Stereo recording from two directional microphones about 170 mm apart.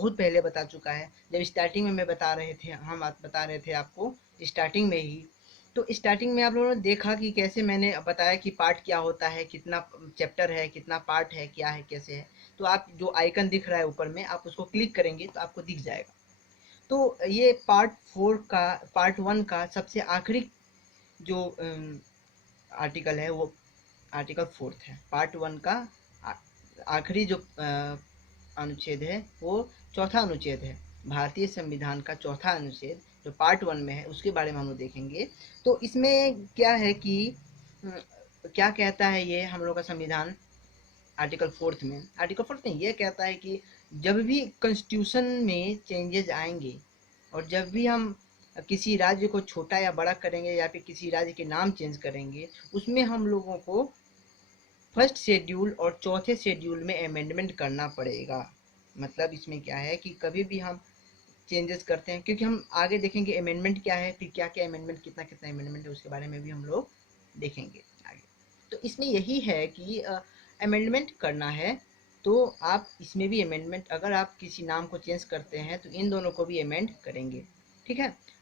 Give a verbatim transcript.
बहुत पहले बता चुका है। जब स्टार्टिंग में मैं बता रहे थे हम बता रहे थे आपको स्टार्टिंग में ही, तो स्टार्टिंग में आप लोगों ने देखा कि कैसे मैंने बताया कि पार्ट क्या होता है, कितना चैप्टर है, कितना पार्ट है, क्या है, कैसे है। तो आप जो आइकन दिख रहा है ऊपर में, आप उसको क्लिक करेंगे तो आपको दिख जाएगा। तो ये पार्ट फोर का पार्ट वन का सबसे आखिरी जो आर्टिकल है वो आर्टिकल फोर्थ है। पार्ट वन का आखिरी जो अनुच्छेद है वो चौथा अनुच्छेद है, भारतीय संविधान का चौथा अनुच्छेद जो पार्ट वन में है, उसके बारे में हम लोग देखेंगे। तो इसमें क्या है कि क्या कहता है ये हम लोग का संविधान आर्टिकल फोर्थ में आर्टिकल फोर्थ में ये कहता है कि जब भी कॉन्स्टिट्यूशन में चेंजेस आएंगे और जब भी हम किसी राज्य को छोटा या बड़ा करेंगे या फिर किसी राज्य के नाम चेंज करेंगे, उसमें हम लोगों को फर्स्ट शेड्यूल और चौथे शेड्यूल में अमेंडमेंट करना पड़ेगा। मतलब इसमें क्या है कि कभी भी हम चेंजेस करते हैं, क्योंकि हम आगे देखेंगे अमेंडमेंट क्या है, फिर क्या क्या अमेंडमेंट, कितना कितना अमेंडमेंट है, उसके बारे में भी हम लोग देखेंगे आगे। तो इसमें यही है कि अमेंडमेंट करना है तो आप इसमें भी अमेंडमेंट, अगर आप किसी नाम को चेंज करते हैं तो इन दोनों को भी अमेंड करेंगे, ठीक है।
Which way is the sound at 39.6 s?
25° left (ahead or behind).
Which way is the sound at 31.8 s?
20° left (ahead or behind).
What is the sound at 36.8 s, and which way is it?
A woman's voice, 70° left (ahead or behind).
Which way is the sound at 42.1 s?
20° left (ahead or behind).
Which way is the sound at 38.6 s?
20° left (ahead or behind).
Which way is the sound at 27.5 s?
25° left (ahead or behind).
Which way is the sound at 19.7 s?
20° left (ahead or behind).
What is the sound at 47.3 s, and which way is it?
Speech, 15° left (ahead or behind).